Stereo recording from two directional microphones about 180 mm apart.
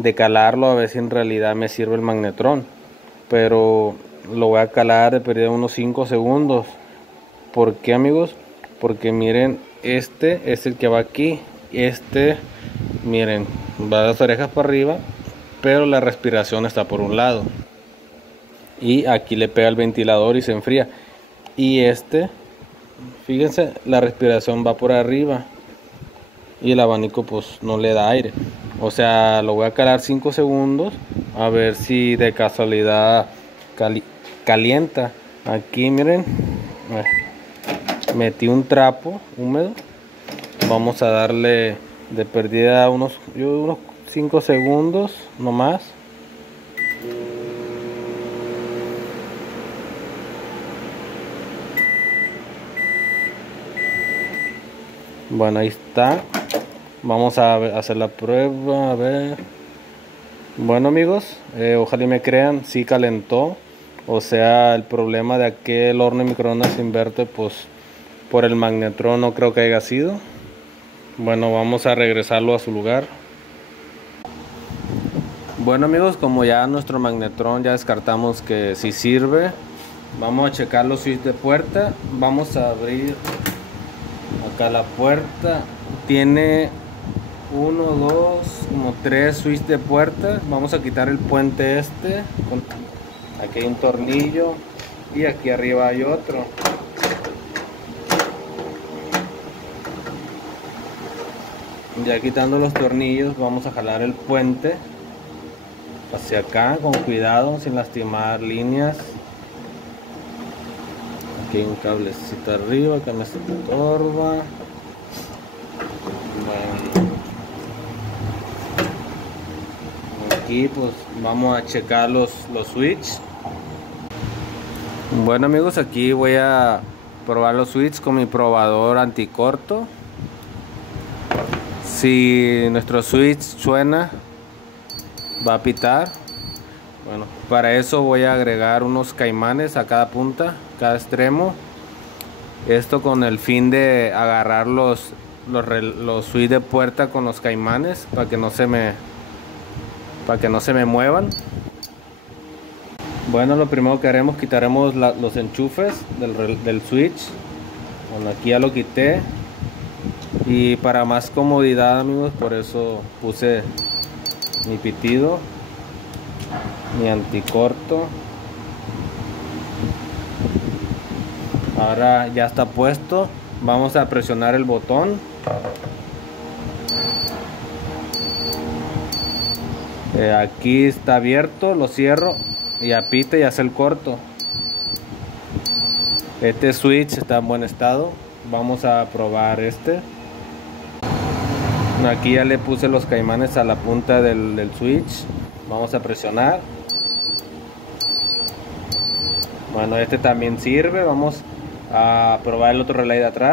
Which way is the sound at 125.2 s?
70° left (ahead or behind).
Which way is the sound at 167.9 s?
50° left (ahead or behind).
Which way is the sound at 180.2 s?
60° left (ahead or behind).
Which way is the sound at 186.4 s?
55° left (ahead or behind).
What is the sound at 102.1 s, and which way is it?
Speech, 55° left (ahead or behind).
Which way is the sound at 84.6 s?
50° left (ahead or behind).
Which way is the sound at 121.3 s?
60° left (ahead or behind).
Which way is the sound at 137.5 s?
65° left (ahead or behind).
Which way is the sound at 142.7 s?
70° left (ahead or behind).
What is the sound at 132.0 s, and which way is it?
Speech, 70° left (ahead or behind).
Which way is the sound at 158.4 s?
55° left (ahead or behind).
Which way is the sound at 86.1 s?
65° left (ahead or behind).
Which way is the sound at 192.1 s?
60° left (ahead or behind).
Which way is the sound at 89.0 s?
70° left (ahead or behind).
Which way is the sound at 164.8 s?
55° left (ahead or behind).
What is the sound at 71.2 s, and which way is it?
Speech, 10° right (ahead or behind).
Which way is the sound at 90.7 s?
65° left (ahead or behind).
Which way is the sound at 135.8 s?
60° left (ahead or behind).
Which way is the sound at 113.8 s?
60° left (ahead or behind).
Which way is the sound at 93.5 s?
60° left (ahead or behind).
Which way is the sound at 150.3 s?
70° left (ahead or behind).